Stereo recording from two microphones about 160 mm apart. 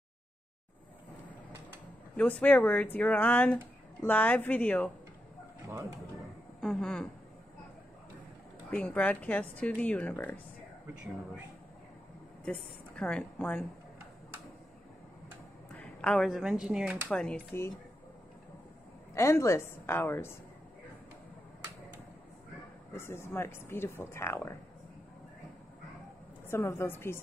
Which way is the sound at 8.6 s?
10° left (ahead or behind).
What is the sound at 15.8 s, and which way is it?
A woman's voice, 5° left (ahead or behind).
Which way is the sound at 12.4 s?
5° left (ahead or behind).